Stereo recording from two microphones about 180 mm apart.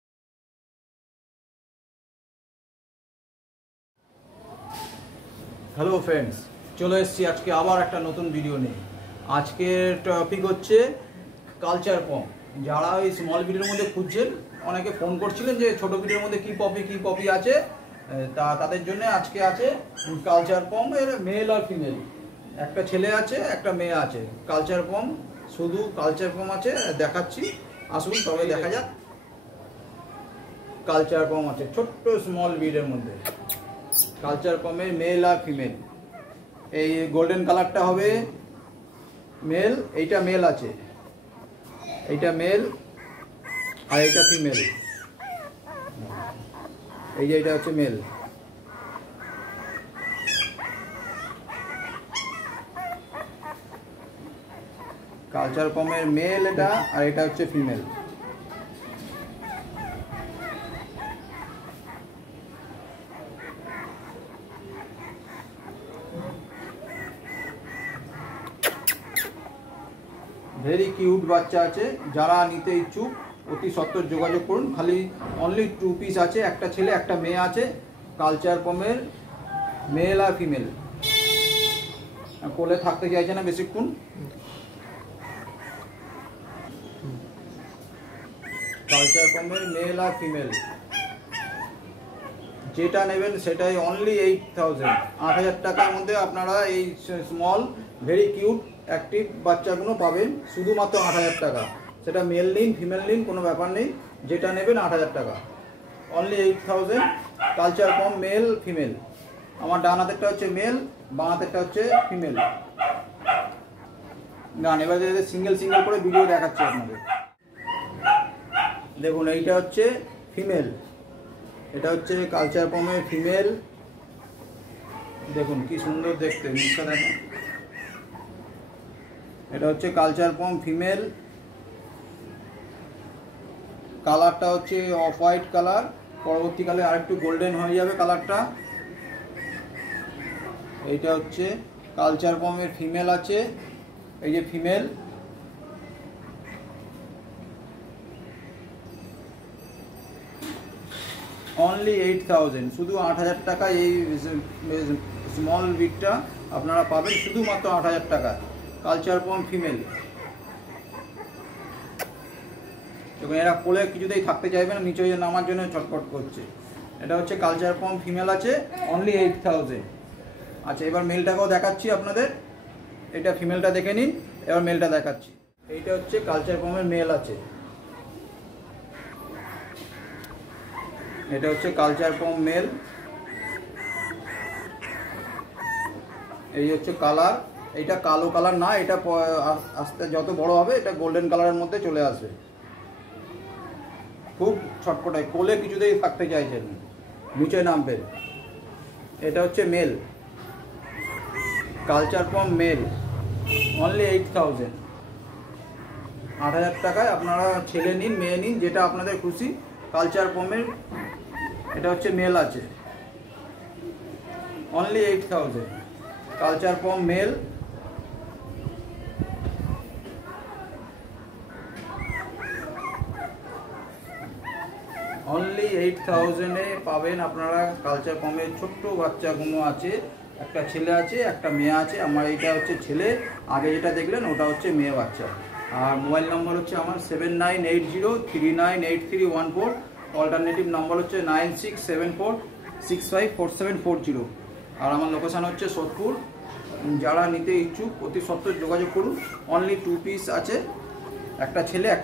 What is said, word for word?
Hello friends, চলে এসেছি আজকে আবার একটা নতুন ভিডিও নিয়ে। আজকের টপিক হচ্ছে কালচার পম্প। যারা ওই স্মল ভিডিওর মধ্যে খুঁজছেন, অনেকে ফোন করছিলেন যে ছোট ভিডিওর মধ্যে কি পপি কি পপি আছে, তা তাদের জন্য আজকে আছে কালচার পম্প। এর মেল আর ফিমেল, একটা ছেলে আছে একটা মেয়ে আছে। কালচার পম্প, শুধু কালচার পম্প আছে, দেখাচ্ছি, আসুন তবে দেখা যাক। কালচার পম্প আছে ছোট্ট স্মল ভিডিওর মধ্যে। কালচার পম্পের মেল আর ফিমেল। এই গোল্ডেন কালারটা হবে মেল, এইটা মেল আছে, এইটা মেল আর এইটা ফিমেল। এই যে এটা হচ্ছে মেল। কালচার পম্পের মেল এটা, আর এটা হচ্ছে ফিমেল। ভেরি কিউট বাচ্চা আছে। যারা নিতে ইচ্ছুক অতি সত্বর যোগাযোগ করুন। খালি অনলি টু পিস আছে, একটা ছেলে একটা মেয়ে আছে। কালচার পম্পের মেল আর ফিমেল। কোলে থাকতে চাইছে না বেশিক্ষণ। কালচার পম্পের মেল আর ফিমেল, যেটা নেবেন সেটাই অনলি এইট থাউজেন্ড আট হাজার টাকার মধ্যে আপনারা এই স্মল ভেরি কিউট অ্যাক্টিভ বাচ্চাগুলো পাবেন শুধুমাত্র আট হাজার টাকা। সেটা মেল নিন ফিমেল নিন কোনো ব্যাপার নেই, যেটা নেবেন আট হাজার টাকা, only eight thousand. Culture pomp male female. আমার ডান হাতেরটা হচ্ছে মেল, বাঁ হাতেরটা হচ্ছে ফিমেল। না, এবার সিঙ্গেল সিঙ্গেল করে ভিডিও দেখাচ্ছি আপনাদের। দেখুন, এইটা হচ্ছে ফিমেল, এটা হচ্ছে কালচার পম্পের ফিমেল। দেখুন কি সুন্দর দেখতে, মুখটা দেখুন। এটা হচ্ছে কালচার পম্প ফিমেল। কালারটা হচ্ছে অফ হোয়াইট কালার, পরবর্তীকালে আরেকটু গোল্ডেন হয়ে যাবে কালারটা। এইটা হচ্ছে কালচার পম্পের ফিমেল আছে, এই যে ফিমেল। অনলি এইট থাউজেন্ড, শুধু আট হাজার টাকা। এই স্মল বিটটা আপনারা পাবেন শুধুমাত্র আট হাজার টাকা। Culture pomp female. দেখুন, এরা কোলে কিছুতেই থাকতে চাইবে না, নিচে নামার জন্য ছটফট করছে। এটা হচ্ছে কালচার পম্প ফিমেল আছে, অনলি এইট থাউজেন্ড। আচ্ছা, এবার মেলটাকেও দেখাচ্ছি আপনাদের। এটা ফিমেলটা দেখে নিন, এবার মেলটা দেখাচ্ছি। এইটা হচ্ছে কালচার পম্পের মেল আছে, এটা হচ্ছে কালচার পম্প মেল। এই হচ্ছে কালার, এইটা কালো কালার না, এটা আস্তে যত বড় হবে এটা গোল্ডেন কালারের মধ্যে চলে আসবে। খুব ছটপটায়, কোলে কিছুতেই থাকতে চাইছেন, নিচে নামবেন। এটা হচ্ছে mail, culture pomp mail, only eight thousand. আট হাজার টাকায় আপনারা ছেলে নিন মেয়ে নিন, যেটা আপনাদের খুশি। কালচার পম্পের এটা হচ্ছে মেল আছে, only eight thousand. Culture pomp mail. Only eight থাউজেন্ডে পাবেন আপনারা কালচার পম্পের ছোট্ট বাচ্চাগুলো আছে। একটা ছেলে আছে একটা মেয়ে আছে। আমার এইটা হচ্ছে ছেলে, আগে যেটা দেখলেন ওটা হচ্ছে মেয়ে বাচ্চা। আর মোবাইল নম্বর হচ্ছে আমার seven nine eight zero three nine eight three one four. Alternative নম্বর হচ্ছে nine six seven four six five four seven four zero. আর আমার লোকেশান হচ্ছে সোদপুর। যারা নিতে ইচ্ছুক অতি সত্বর যোগাযোগ করুন। অনলি টু পিস আছে, একটা ছেলে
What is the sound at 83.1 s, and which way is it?
Speech, 5° left (ahead or behind).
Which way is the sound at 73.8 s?
5° left (ahead or behind).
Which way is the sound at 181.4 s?
5° left (ahead or behind).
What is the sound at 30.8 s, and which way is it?
A man's voice, 5° left (ahead or behind).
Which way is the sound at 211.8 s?
10° left (ahead or behind).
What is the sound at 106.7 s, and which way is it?
Speech, 10° left (ahead or behind).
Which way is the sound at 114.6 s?
5° left (ahead or behind).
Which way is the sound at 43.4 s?
10° left (ahead or behind).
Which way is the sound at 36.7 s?
Centre (ahead or behind).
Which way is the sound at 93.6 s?
Centre (ahead or behind).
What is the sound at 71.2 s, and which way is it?
Speech, 10° left (ahead or behind).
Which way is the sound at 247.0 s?
10° left (ahead or behind).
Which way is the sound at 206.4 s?
10° left (ahead or behind).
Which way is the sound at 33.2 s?
10° left (ahead or behind).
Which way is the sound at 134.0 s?
20° left (ahead or behind).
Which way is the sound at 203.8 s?
10° left (ahead or behind).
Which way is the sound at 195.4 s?
Centre (ahead or behind).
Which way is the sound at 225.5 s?
5° left (ahead or behind).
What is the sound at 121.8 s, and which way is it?
A man's voice, 15° left (ahead or behind).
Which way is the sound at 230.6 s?
10° left (ahead or behind).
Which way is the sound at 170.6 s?
15° left (ahead or behind).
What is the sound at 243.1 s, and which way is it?
A man's voice, 10° left (ahead or behind).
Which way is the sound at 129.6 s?
15° left (ahead or behind).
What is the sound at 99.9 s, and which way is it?
Speech, 20° left (ahead or behind).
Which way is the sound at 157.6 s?
5° left (ahead or behind).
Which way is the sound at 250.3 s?
Centre (ahead or behind).